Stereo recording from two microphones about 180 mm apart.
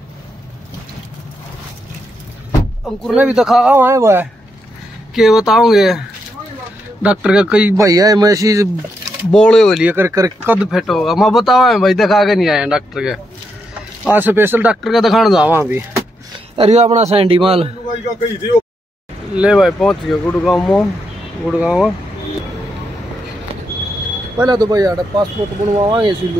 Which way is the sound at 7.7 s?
20° right (ahead or behind).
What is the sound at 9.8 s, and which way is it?
Speech, 15° right (ahead or behind).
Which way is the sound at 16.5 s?
35° right (ahead or behind).